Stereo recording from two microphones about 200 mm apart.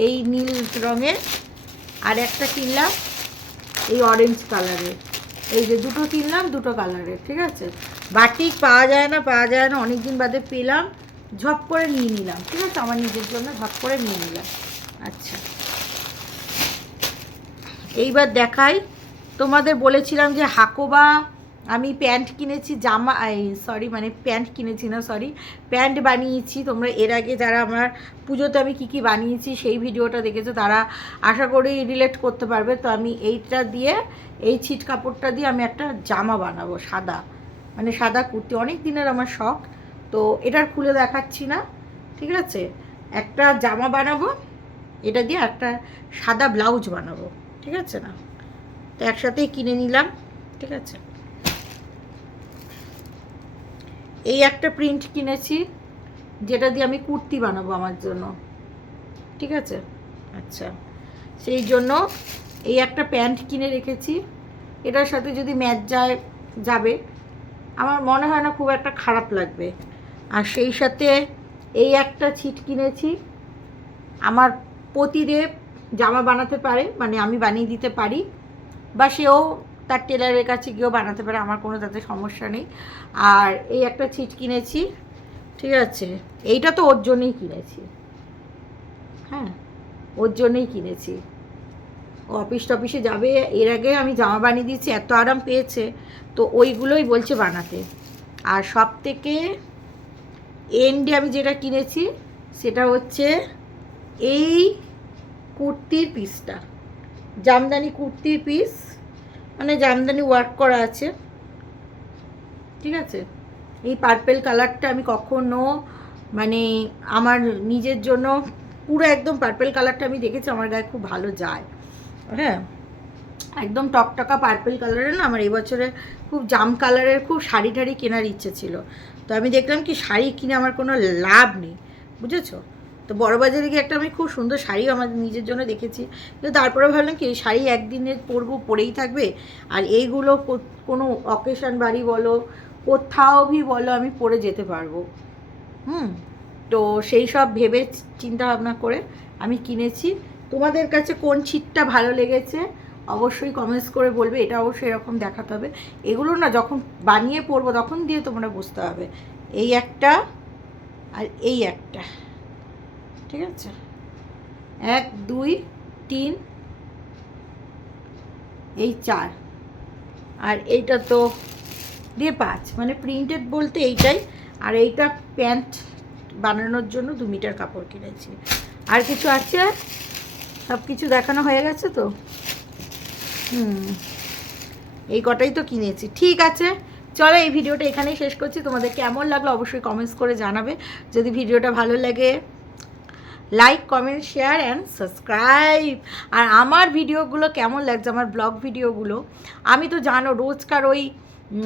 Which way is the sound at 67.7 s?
5° right (ahead or behind).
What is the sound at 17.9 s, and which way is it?
A woman's voice, 5° left (ahead or behind).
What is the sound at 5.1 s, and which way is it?
Crumpling, 40° left (ahead or behind).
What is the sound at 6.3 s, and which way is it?
A woman's voice, 10° right (ahead or behind).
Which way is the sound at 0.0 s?
5° right (ahead or behind).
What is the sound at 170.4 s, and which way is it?
A woman's voice, centre (ahead or behind).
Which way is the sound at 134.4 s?
Centre (ahead or behind).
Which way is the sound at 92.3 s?
5° right (ahead or behind).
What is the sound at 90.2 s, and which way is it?
A woman's voice, 5° right (ahead or behind).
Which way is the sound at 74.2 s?
5° right (ahead or behind).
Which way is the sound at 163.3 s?
Centre (ahead or behind).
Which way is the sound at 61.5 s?
Centre (ahead or behind).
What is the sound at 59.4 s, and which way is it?
A woman's voice, 5° right (ahead or behind).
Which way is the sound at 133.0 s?
Centre (ahead or behind).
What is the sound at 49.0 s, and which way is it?
A woman's voice, centre (ahead or behind).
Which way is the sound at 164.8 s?
5° right (ahead or behind).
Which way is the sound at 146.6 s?
5° right (ahead or behind).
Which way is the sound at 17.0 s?
35° left (ahead or behind).